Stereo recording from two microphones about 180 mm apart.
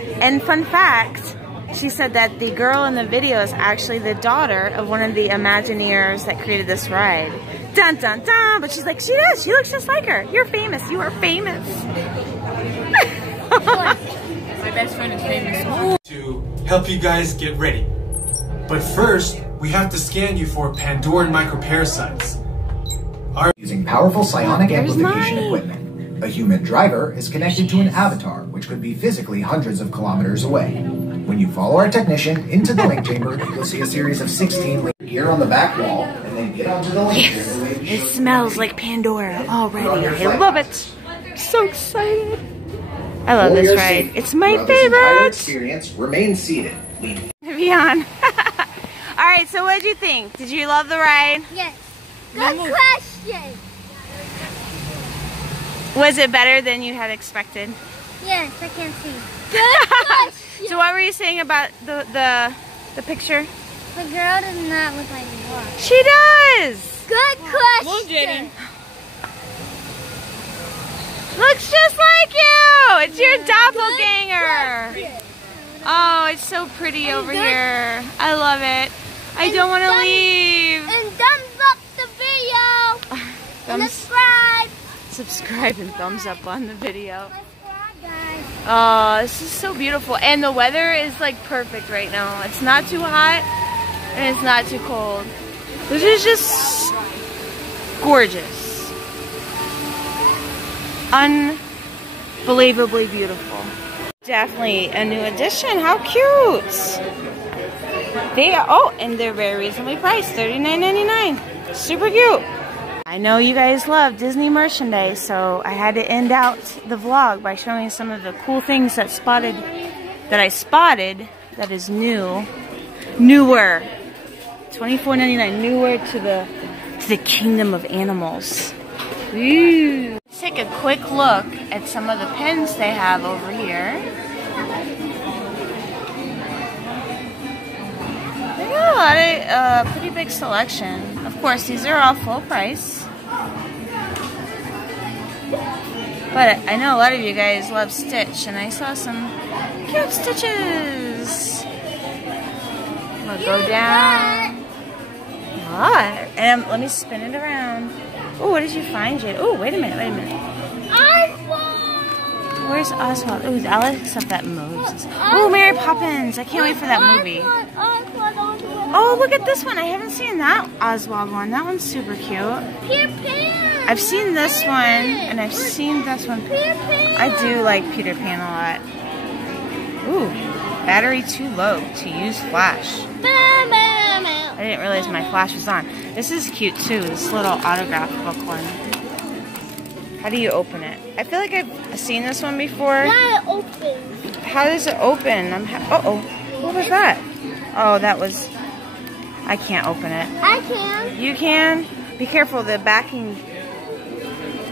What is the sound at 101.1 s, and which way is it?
A man's voice, 10° right (ahead or behind).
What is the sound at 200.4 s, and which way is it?
A child's voice, 20° right (ahead or behind).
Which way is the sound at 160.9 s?
40° right (ahead or behind).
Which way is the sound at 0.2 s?
15° right (ahead or behind).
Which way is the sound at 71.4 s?
5° left (ahead or behind).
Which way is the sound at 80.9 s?
15° left (ahead or behind).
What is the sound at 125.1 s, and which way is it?
A woman's voice, 10° right (ahead or behind).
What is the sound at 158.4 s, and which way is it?
A woman's voice, centre (ahead or behind).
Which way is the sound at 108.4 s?
10° right (ahead or behind).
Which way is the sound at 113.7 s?
20° right (ahead or behind).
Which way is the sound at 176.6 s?
25° right (ahead or behind).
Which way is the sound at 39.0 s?
15° right (ahead or behind).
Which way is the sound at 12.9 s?
5° right (ahead or behind).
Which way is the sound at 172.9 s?
30° right (ahead or behind).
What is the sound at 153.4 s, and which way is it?
Speech, 5° right (ahead or behind).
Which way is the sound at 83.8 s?
10° left (ahead or behind).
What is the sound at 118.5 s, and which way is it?
A woman's voice, 10° left (ahead or behind).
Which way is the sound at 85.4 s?
15° right (ahead or behind).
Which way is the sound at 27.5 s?
5° right (ahead or behind).